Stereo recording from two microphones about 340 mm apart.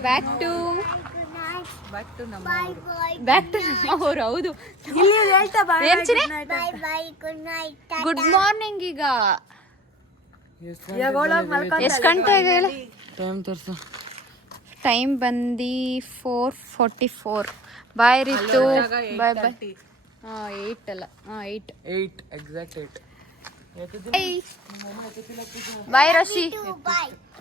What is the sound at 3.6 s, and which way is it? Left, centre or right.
Speech, centre.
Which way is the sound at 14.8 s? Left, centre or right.
Centre.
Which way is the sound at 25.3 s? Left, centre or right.
Left.